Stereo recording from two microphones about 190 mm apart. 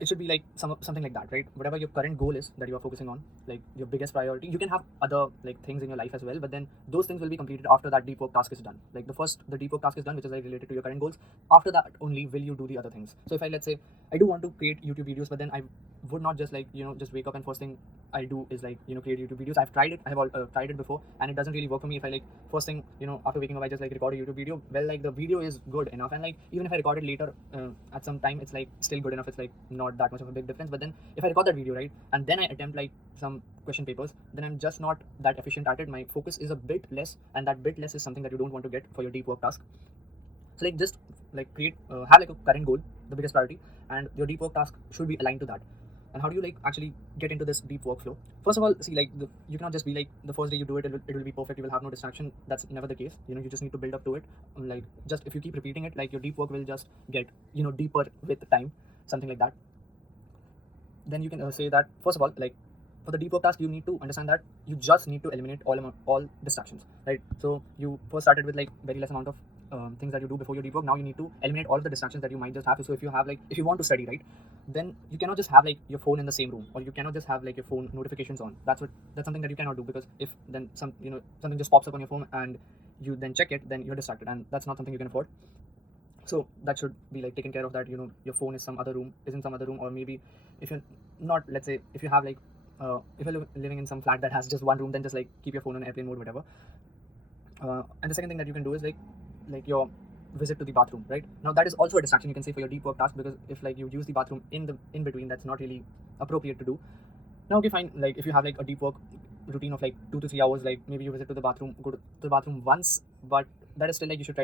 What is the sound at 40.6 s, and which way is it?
Speech, 10° right (ahead or behind).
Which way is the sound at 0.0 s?
5° right (ahead or behind).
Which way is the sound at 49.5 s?
10° right (ahead or behind).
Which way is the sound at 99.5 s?
10° right (ahead or behind).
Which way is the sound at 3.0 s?
10° right (ahead or behind).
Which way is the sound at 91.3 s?
5° right (ahead or behind).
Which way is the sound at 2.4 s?
25° left (ahead or behind).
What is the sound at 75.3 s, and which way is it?
Speech, 5° right (ahead or behind).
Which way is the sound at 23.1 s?
10° right (ahead or behind).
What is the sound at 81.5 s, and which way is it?
Speech, 5° right (ahead or behind).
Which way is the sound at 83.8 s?
5° right (ahead or behind).